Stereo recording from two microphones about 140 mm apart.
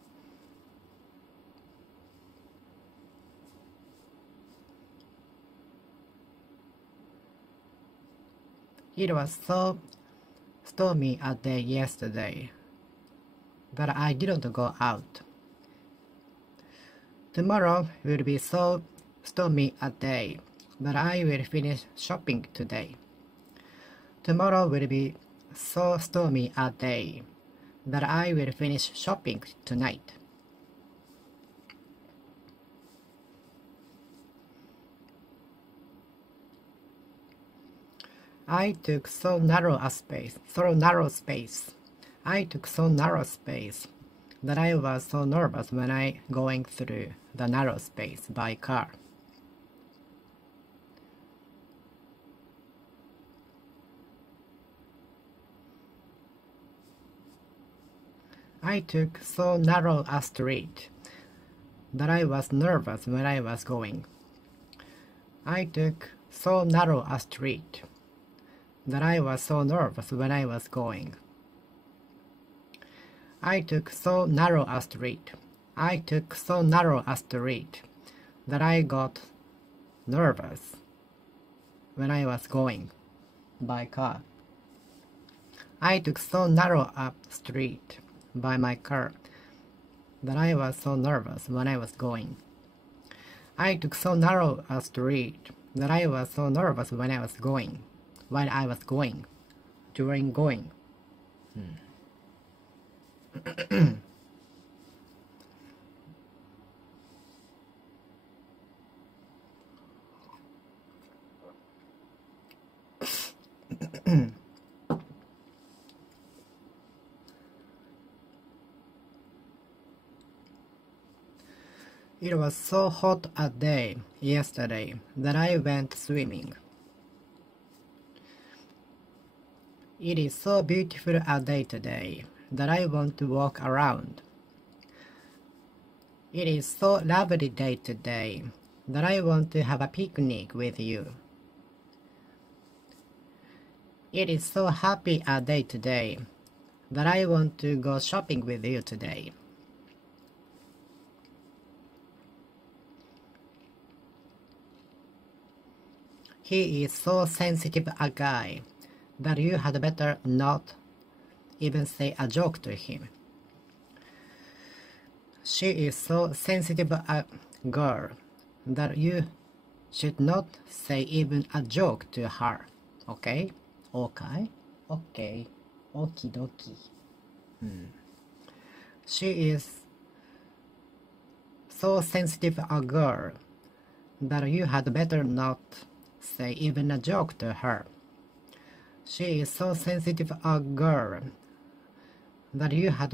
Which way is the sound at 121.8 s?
Centre (ahead or behind).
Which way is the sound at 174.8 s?
20° left (ahead or behind).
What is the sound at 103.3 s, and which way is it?
Speech, 5° right (ahead or behind).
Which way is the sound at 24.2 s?
5° left (ahead or behind).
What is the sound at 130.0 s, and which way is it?
Speech, 5° left (ahead or behind).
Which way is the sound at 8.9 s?
5° left (ahead or behind).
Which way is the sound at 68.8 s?
Centre (ahead or behind).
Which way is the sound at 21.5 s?
Centre (ahead or behind).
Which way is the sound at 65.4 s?
5° left (ahead or behind).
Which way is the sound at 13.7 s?
Centre (ahead or behind).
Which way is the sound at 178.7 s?
5° left (ahead or behind).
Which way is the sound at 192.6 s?
Centre (ahead or behind).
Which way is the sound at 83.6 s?
15° left (ahead or behind).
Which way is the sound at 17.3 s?
Centre (ahead or behind).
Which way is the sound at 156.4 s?
5° left (ahead or behind).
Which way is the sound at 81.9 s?
Centre (ahead or behind).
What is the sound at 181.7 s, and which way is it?
Speech, centre (ahead or behind).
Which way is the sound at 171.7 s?
Centre (ahead or behind).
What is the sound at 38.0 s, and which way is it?
Speech, 5° left (ahead or behind).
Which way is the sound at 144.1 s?
Centre (ahead or behind).